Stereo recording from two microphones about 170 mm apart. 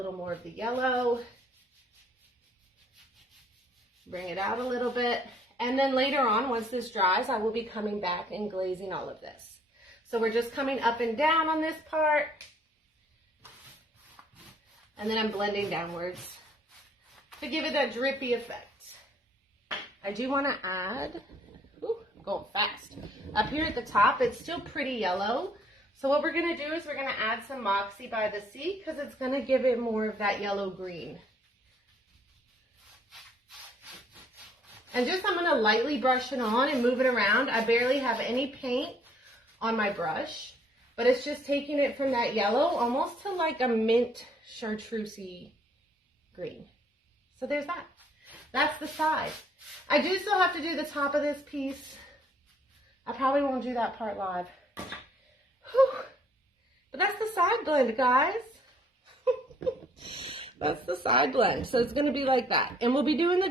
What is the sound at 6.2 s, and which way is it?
A woman's voice, 35° right (ahead or behind).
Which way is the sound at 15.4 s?
30° right (ahead or behind).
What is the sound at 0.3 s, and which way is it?
Speech, 10° right (ahead or behind).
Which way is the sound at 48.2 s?
10° right (ahead or behind).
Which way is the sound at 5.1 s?
5° right (ahead or behind).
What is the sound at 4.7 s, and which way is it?
Speech, 25° right (ahead or behind).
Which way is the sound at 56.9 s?
25° right (ahead or behind).